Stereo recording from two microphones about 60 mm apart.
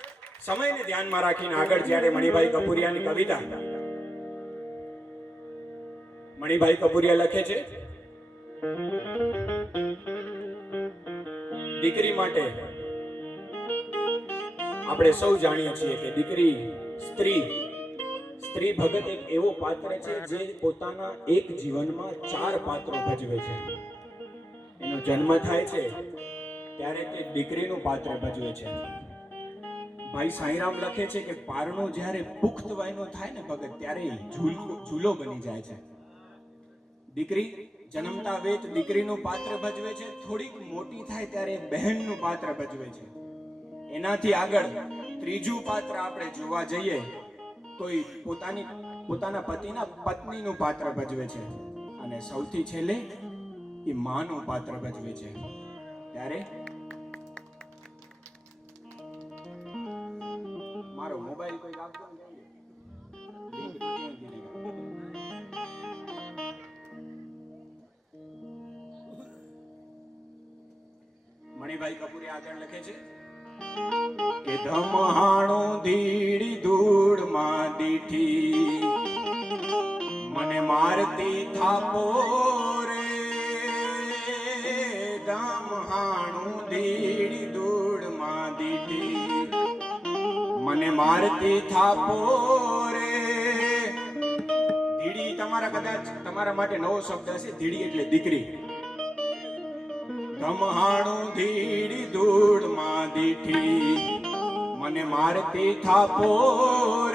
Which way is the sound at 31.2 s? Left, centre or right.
Centre.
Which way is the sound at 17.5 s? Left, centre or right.
Left.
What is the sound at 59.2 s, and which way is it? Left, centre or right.
Music, centre.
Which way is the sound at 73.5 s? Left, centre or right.
Centre.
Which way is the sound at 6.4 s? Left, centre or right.
Left.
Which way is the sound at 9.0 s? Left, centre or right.
Left.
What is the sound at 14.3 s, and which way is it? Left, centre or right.
Speech, left.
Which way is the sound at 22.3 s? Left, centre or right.
Left.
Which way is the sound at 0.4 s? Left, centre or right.
Left.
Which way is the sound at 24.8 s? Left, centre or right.
Left.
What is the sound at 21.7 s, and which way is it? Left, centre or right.
A man's voice, left.